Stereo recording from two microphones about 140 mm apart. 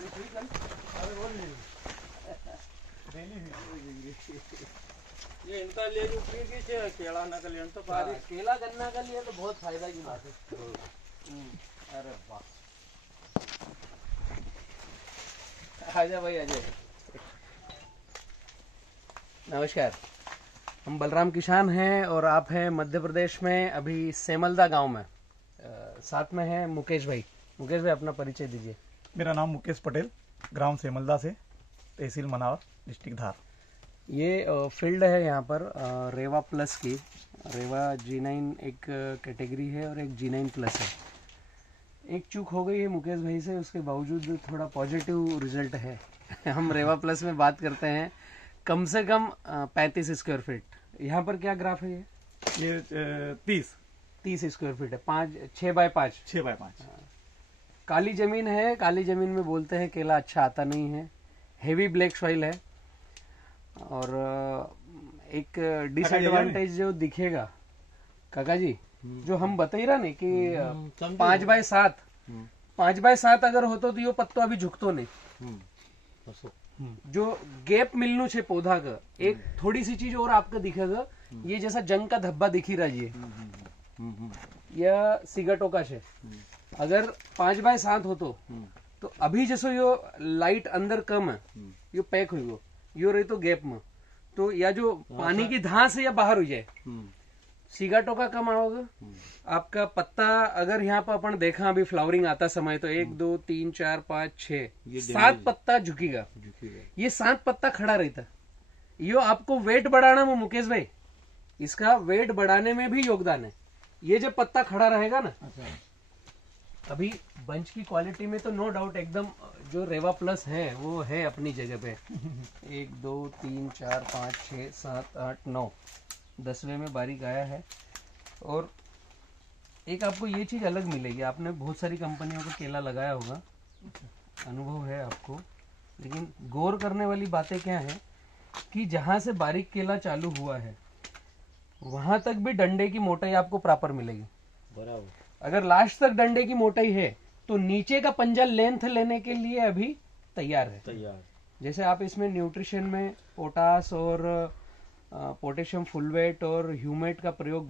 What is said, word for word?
ये इनका लिए जो केला ना कर लिया तो केला गन्ना का लिए तो बहुत फायदा की बात है। अरे वाह, आजा भाई आजा। नमस्कार, हम बलराम किसान हैं और आप हैं मध्य प्रदेश में अभी सेमलदा गांव में। साथ में है मुकेश भाई। मुकेश भाई अपना परिचय दीजिए। मेरा नाम मुकेश पटेल, ग्राम सेमलदा से, तहसील मनावर, डिस्ट्रिक्ट धार। ये फील्ड है यहाँ पर रेवा प्लस की। रेवा जी नाइन एक कैटेगरी है और एक जी नाइन प्लस है। एक चूक हो गई है मुकेश भाई से, उसके बावजूद थोड़ा पॉजिटिव रिजल्ट है। हम रेवा प्लस में बात करते हैं कम से कम पैंतीस स्क्वायर फीट। यहाँ पर क्या ग्राफ है ये? ये तीस तीस स्क्वायर फीट है। पाँच छः बाय पाँच छः बाय पाँच काली जमीन है। काली जमीन में बोलते हैं केला अच्छा आता नहीं है। हेवी ब्लैक सॉइल है और एक डिसएडवांटेज जो दिखेगा काका जी, जो हम बता ही रहा नहीं कि पाँच बाय सात पाँच बाय सात अगर होतो तो ये पत्तो अभी झुकतो नहीं। जो गैप मिलनु छे पौधा का, एक थोड़ी सी चीज और आपको दिखेगा, ये जैसा जंग का धब्बा दिखी रहा है, यह सिगटो का है। अगर पांच बाय सात हो तो, तो अभी जैसे यो लाइट अंदर कम है, यो पैक हुई गो, यो रही तो गैप में, तो या जो पानी की धांस है या बाहर हो जाए, सिगाटो का कम आओगे। आपका पत्ता अगर यहाँ पर अपन देखा अभी फ्लावरिंग आता समय तो एक दो तीन चार पाँच छह सात पत्ता झुकेगा। ये सात पत्ता खड़ा रहता। यो आपको वेट बढ़ाना में मुकेश भाई, इसका वेट बढ़ाने में भी योगदान है। ये जब पत्ता खड़ा रहेगा ना, अभी बंच की क्वालिटी में तो नो डाउट एकदम जो रेवा प्लस है वो है अपनी जगह पे। एक दो तीन चार पाँच छह सात आठ नौ दसवें में बारीक आया है। और एक आपको ये चीज अलग मिलेगी, आपने बहुत सारी कंपनियों का केला लगाया होगा, अनुभव है आपको, लेकिन गौर करने वाली बातें क्या है कि जहां से बारीक केला चालू हुआ है वहां तक भी डंडे की मोटाई आपको प्रॉपर मिलेगी। बराबर। अगर लास्ट तक डंडे की मोटाई है तो नीचे का पंजा लेंथ लेने के लिए अभी तैयार है। तैयार। जैसे आप इसमें न्यूट्रिशन में पोटास और पोटेशियम फुलवेट और ह्यूमेट का प्रयोग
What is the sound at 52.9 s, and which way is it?
Speech, 15° right (ahead or behind).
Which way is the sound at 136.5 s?
10° left (ahead or behind).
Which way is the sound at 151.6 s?
15° left (ahead or behind).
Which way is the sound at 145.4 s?
15° left (ahead or behind).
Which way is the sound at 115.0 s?
5° left (ahead or behind).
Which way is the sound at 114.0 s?
25° left (ahead or behind).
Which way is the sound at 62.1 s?
10° left (ahead or behind).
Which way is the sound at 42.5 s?
5° right (ahead or behind).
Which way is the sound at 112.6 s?
30° left (ahead or behind).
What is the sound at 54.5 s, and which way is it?
Speech, 20° left (ahead or behind).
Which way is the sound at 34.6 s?
50° left (ahead or behind).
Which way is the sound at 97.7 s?
10° left (ahead or behind).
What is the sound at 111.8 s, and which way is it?
Speech, 30° left (ahead or behind).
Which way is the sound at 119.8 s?
15° left (ahead or behind).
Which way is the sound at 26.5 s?
50° left (ahead or behind).